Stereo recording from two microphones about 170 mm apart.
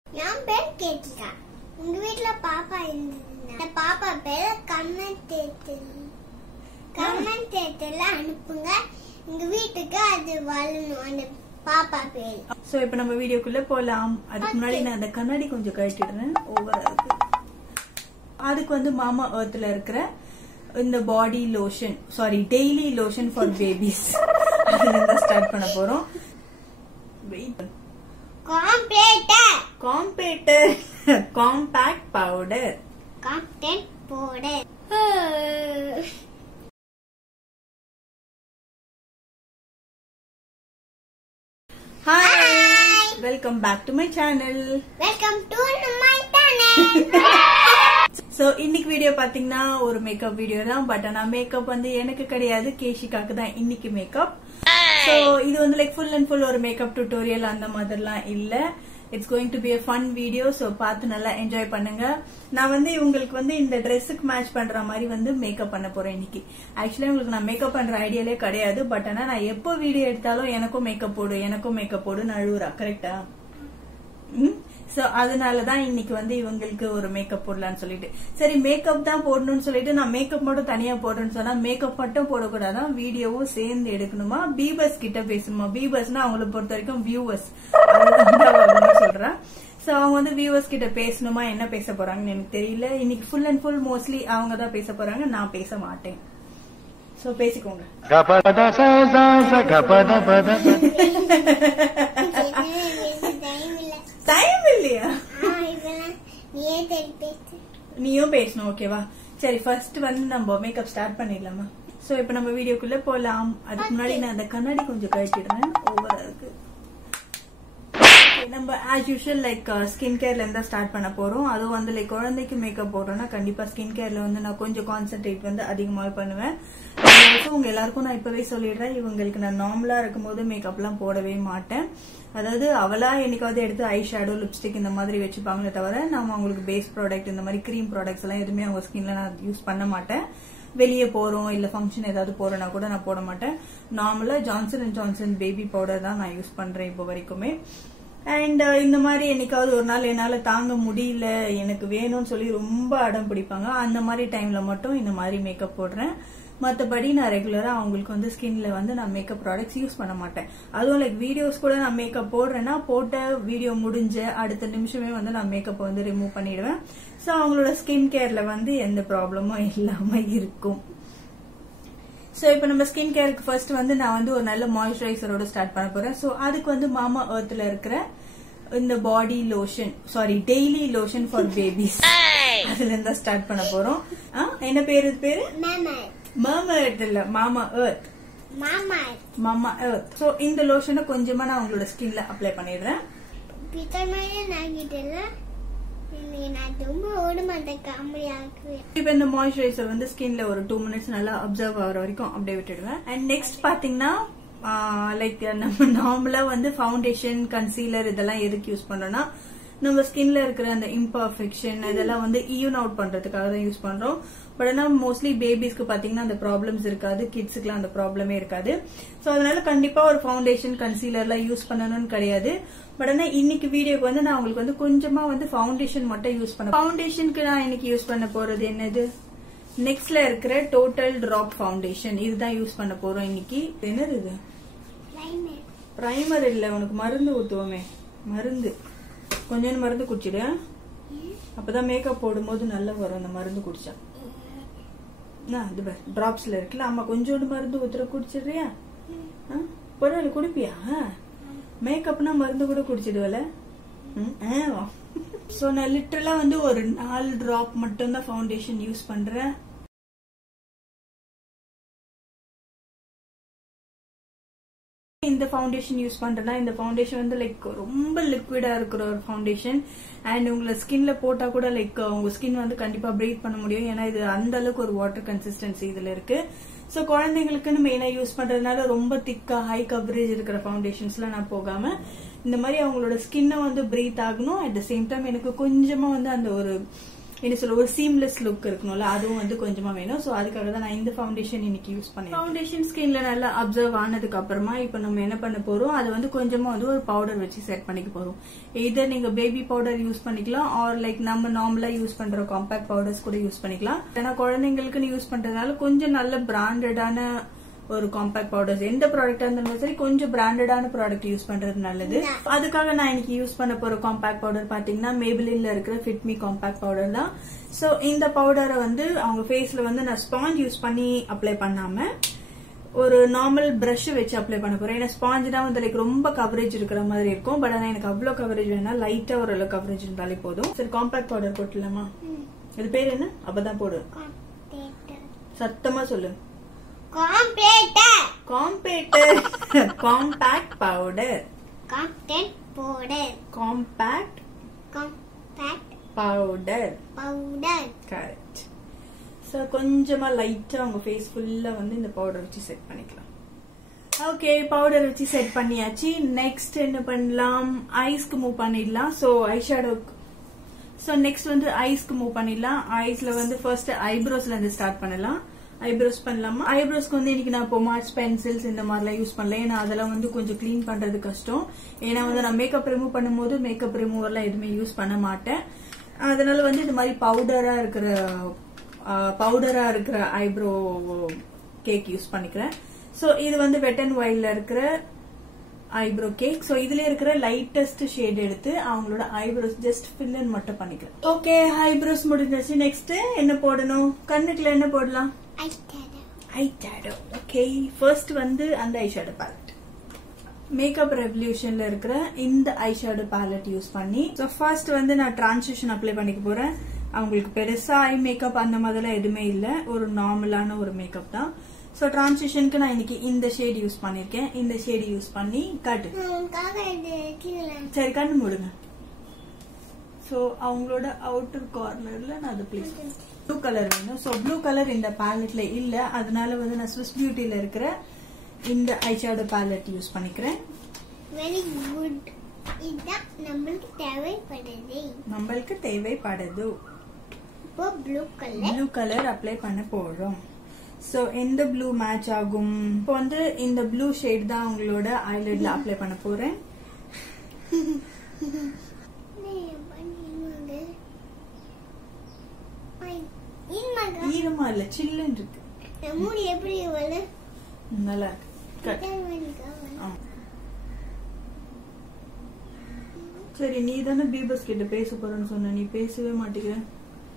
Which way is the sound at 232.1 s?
10° left (ahead or behind).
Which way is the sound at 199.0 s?
10° left (ahead or behind).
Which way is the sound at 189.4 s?
15° left (ahead or behind).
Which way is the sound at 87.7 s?
Centre (ahead or behind).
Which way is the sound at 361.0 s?
10° left (ahead or behind).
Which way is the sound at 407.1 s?
15° left (ahead or behind).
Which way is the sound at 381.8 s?
10° left (ahead or behind).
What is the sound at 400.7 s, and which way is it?
A woman's voice, 20° left (ahead or behind).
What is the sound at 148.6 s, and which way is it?
A woman's voice, 10° left (ahead or behind).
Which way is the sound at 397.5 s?
Centre (ahead or behind).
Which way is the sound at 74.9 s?
10° left (ahead or behind).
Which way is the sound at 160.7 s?
10° left (ahead or behind).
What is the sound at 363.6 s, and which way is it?
A woman's voice, 10° left (ahead or behind).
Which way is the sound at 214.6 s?
10° left (ahead or behind).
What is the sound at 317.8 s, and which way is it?
Speech, 20° left (ahead or behind).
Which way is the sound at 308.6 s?
10° left (ahead or behind).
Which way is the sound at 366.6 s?
10° left (ahead or behind).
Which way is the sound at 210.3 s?
10° left (ahead or behind).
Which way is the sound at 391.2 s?
25° left (ahead or behind).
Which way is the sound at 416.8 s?
10° right (ahead or behind).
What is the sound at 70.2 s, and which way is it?
A woman's voice, 10° left (ahead or behind).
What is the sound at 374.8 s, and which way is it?
A woman's voice, 10° left (ahead or behind).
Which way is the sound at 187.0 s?
10° left (ahead or behind).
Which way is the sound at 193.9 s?
10° right (ahead or behind).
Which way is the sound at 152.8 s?
5° left (ahead or behind).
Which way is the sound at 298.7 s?
10° left (ahead or behind).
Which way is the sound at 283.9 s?
5° left (ahead or behind).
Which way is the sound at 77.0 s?
10° left (ahead or behind).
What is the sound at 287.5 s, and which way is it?
A woman's voice, 10° left (ahead or behind).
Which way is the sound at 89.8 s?
10° left (ahead or behind).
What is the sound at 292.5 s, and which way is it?
A woman's voice, 10° left (ahead or behind).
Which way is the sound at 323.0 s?
10° left (ahead or behind).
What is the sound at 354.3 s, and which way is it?
A woman's voice, 10° left (ahead or behind).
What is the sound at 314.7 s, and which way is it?
Speech, 10° left (ahead or behind).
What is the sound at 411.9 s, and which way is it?
A woman's voice, 15° left (ahead or behind).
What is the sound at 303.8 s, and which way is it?
Speech, 10° left (ahead or behind).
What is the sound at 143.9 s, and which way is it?
A woman's voice, 10° left (ahead or behind).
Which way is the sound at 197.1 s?
10° right (ahead or behind).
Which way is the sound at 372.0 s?
10° left (ahead or behind).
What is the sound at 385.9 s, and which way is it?
A woman's voice, 15° left (ahead or behind).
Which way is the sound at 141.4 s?
10° left (ahead or behind).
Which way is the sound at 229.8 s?
5° left (ahead or behind).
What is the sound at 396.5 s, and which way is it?
A woman's voice, 10° left (ahead or behind).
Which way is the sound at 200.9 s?
10° left (ahead or behind).